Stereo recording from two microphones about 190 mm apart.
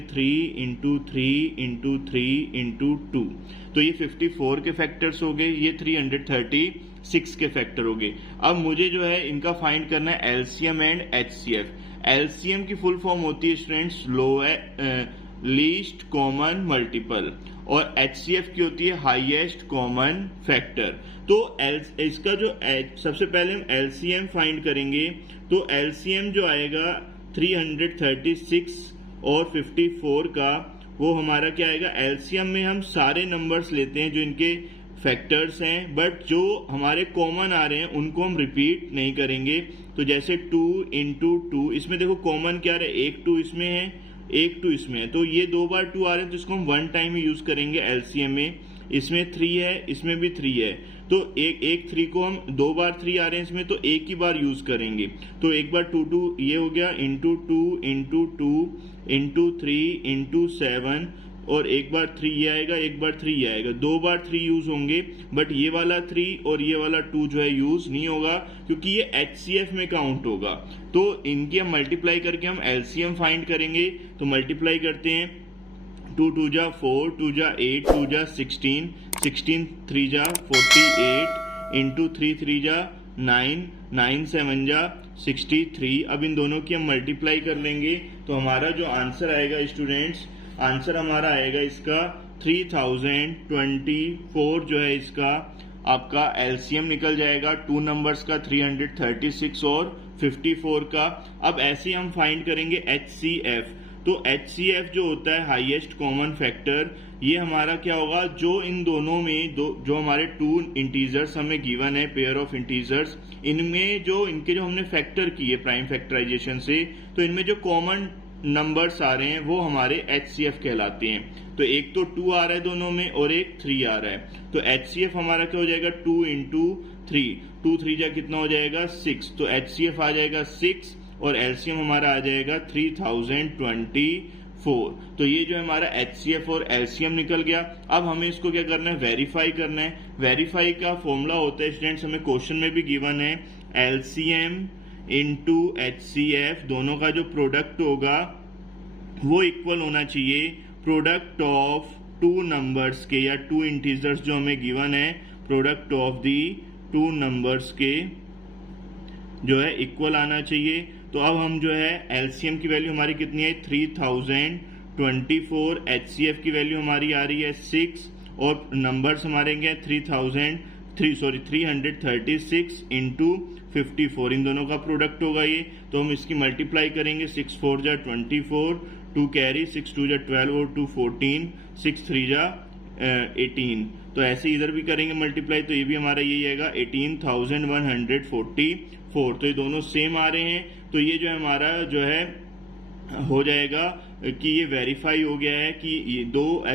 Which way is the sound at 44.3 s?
40° right (ahead or behind).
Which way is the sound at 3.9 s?
25° right (ahead or behind).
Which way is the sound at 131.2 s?
35° right (ahead or behind).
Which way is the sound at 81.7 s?
35° right (ahead or behind).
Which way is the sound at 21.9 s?
35° right (ahead or behind).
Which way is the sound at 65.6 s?
35° right (ahead or behind).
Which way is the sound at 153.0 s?
45° right (ahead or behind).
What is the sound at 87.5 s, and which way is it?
A man's voice, 30° right (ahead or behind).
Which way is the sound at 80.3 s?
Centre (ahead or behind).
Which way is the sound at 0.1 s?
40° right (ahead or behind).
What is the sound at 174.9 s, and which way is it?
A man's voice, 45° right (ahead or behind).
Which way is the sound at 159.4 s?
40° right (ahead or behind).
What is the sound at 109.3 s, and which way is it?
A man's voice, 35° right (ahead or behind).